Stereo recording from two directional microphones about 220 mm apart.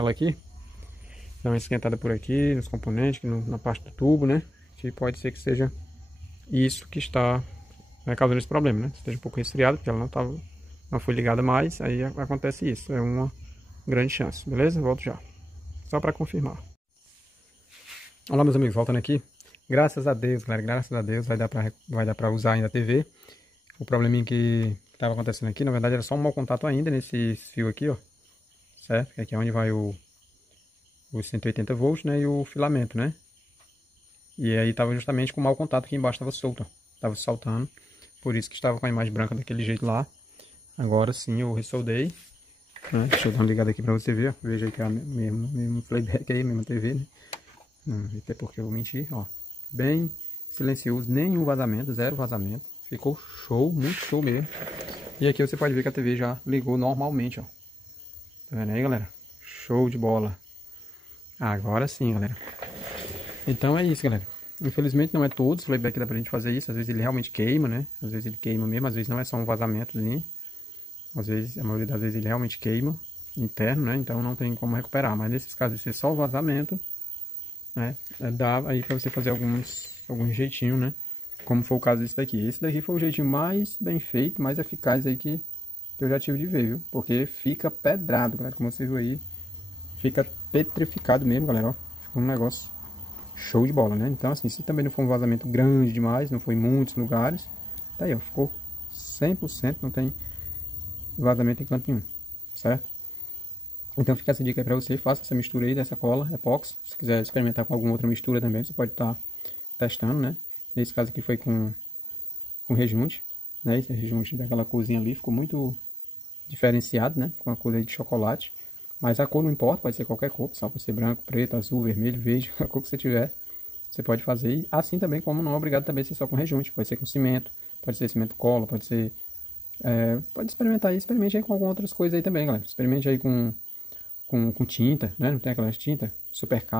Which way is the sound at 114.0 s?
25° left (ahead or behind).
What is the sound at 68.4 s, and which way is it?
Speech, 15° left (ahead or behind).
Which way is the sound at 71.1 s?
15° left (ahead or behind).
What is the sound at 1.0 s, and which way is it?
Speech, centre (ahead or behind).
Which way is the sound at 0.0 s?
20° right (ahead or behind).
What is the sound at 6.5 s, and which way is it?
Speech, centre (ahead or behind).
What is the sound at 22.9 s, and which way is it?
Speech, 20° left (ahead or behind).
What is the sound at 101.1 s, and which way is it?
Speech, 15° left (ahead or behind).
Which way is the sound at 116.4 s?
20° left (ahead or behind).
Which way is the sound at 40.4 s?
30° right (ahead or behind).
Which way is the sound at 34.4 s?
10° left (ahead or behind).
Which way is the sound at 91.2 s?
20° left (ahead or behind).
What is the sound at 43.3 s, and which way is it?
Speech, 15° left (ahead or behind).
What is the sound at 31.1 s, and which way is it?
Speech, 10° left (ahead or behind).